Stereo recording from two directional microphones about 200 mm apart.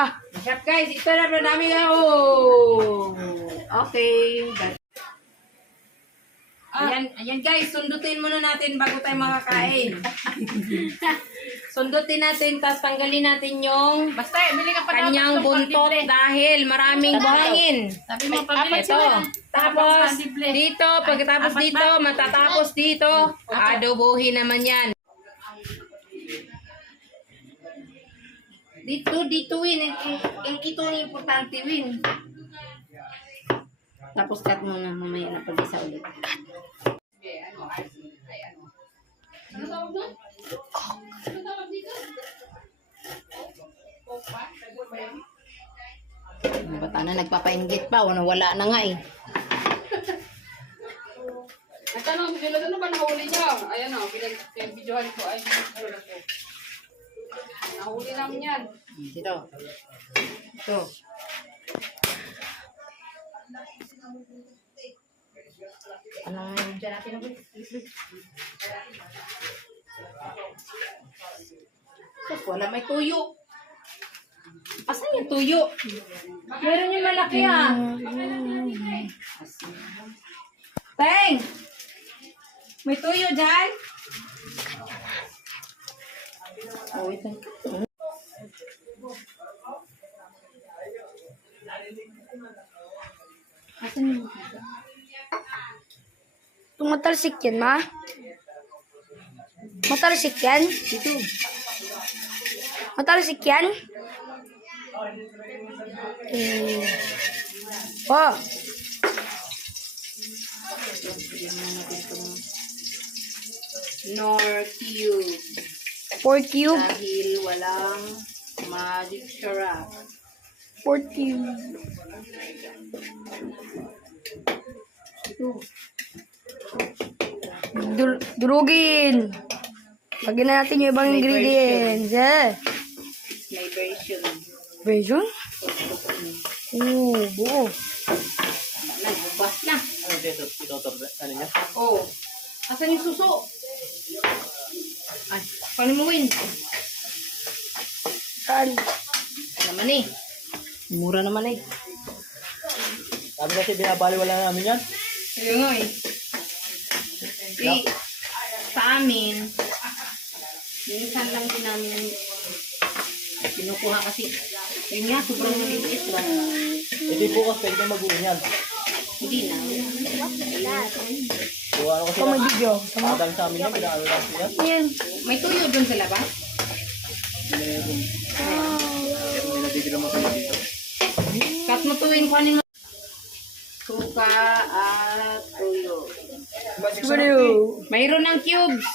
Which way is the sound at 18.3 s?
Centre (ahead or behind).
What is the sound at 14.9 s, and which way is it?
A woman's voice, 50° left (ahead or behind).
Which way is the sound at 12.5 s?
25° left (ahead or behind).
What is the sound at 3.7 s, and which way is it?
A woman's voice, 40° left (ahead or behind).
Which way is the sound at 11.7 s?
15° left (ahead or behind).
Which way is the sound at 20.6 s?
50° left (ahead or behind).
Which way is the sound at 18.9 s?
40° left (ahead or behind).